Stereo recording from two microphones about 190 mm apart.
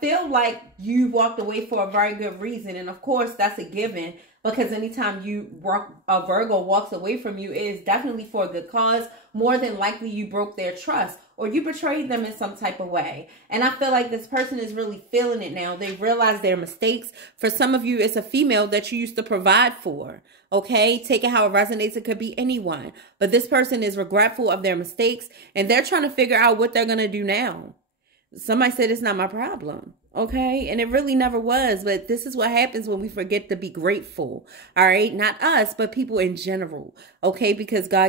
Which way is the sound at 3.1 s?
50° right (ahead or behind).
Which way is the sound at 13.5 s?
50° right (ahead or behind).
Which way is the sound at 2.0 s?
40° right (ahead or behind).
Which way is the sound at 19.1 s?
65° right (ahead or behind).